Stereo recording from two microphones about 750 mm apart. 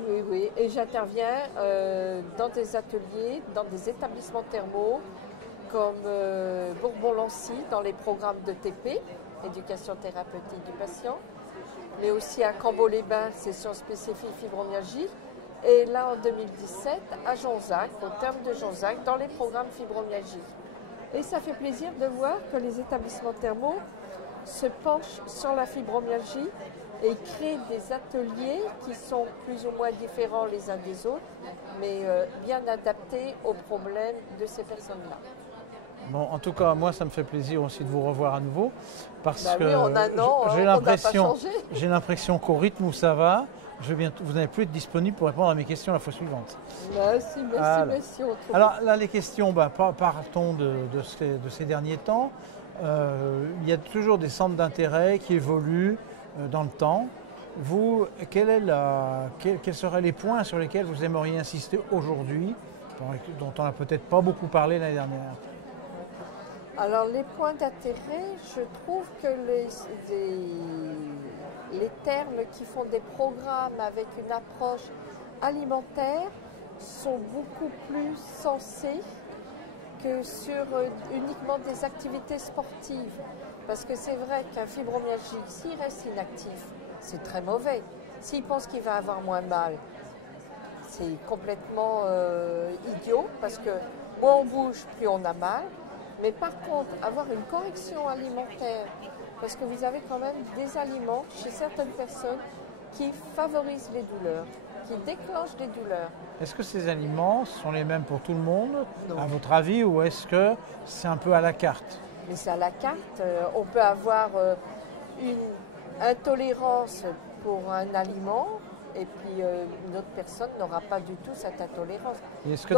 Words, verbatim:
Oui, oui, et j'interviens euh, dans des ateliers, dans des établissements thermaux comme euh, Bourbon-Lancy dans les programmes de T P, éducation thérapeutique du patient, mais aussi à Cambo-les-Bains, session spécifique fibromyalgie, et là en deux mille dix-sept à Jonzac, au terme de Jonzac, dans les programmes fibromyalgie. Et ça fait plaisir de voir que les établissements thermaux se penchent sur la fibromyalgie et créent des ateliers qui sont plus ou moins différents les uns des autres, mais euh, bien adaptés aux problèmes de ces personnes-là. Bon, en tout cas, moi, ça me fait plaisir aussi de vous revoir à nouveau, parce bah que oui, j'ai l'impression, j'ai l'impression qu'au rythme où ça va, je viens, vous n'allez plus être disponible pour répondre à mes questions la fois suivante. Merci, merci, alors, merci. Alors là, les questions, bah, partons de, de, ces, de ces derniers temps. Euh, il y a toujours des centres d'intérêt qui évoluent euh, dans le temps. Vous, quel est la, quel, quels seraient les points sur lesquels vous aimeriez insister aujourd'hui, dont on n'a peut-être pas beaucoup parlé l'année dernière? Alors les points d'intérêt, je trouve que les, les, les termes qui font des programmes avec une approche alimentaire sont beaucoup plus sensés que sur uniquement des activités sportives. Parce que c'est vrai qu'un fibromyalgique, s'il reste inactif, c'est très mauvais. S'il pense qu'il va avoir moins mal, c'est complètement euh, idiot, parce que moins on bouge, plus on a mal. Mais par contre, avoir une correction alimentaire, parce que vous avez quand même des aliments chez certaines personnes qui favorisent les douleurs, qui déclenchent des douleurs. Est-ce que ces aliments sont les mêmes pour tout le monde, non, à votre avis, ou est-ce que c'est un peu à la carte? Mais c'est à la carte. Euh, on peut avoir euh, une intolérance pour un aliment, et puis euh, une autre personne n'aura pas du tout cette intolérance. Est-ce que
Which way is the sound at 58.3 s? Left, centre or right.
Right.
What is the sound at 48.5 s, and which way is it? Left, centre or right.
Speech, right.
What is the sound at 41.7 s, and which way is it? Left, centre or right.
Speech, right.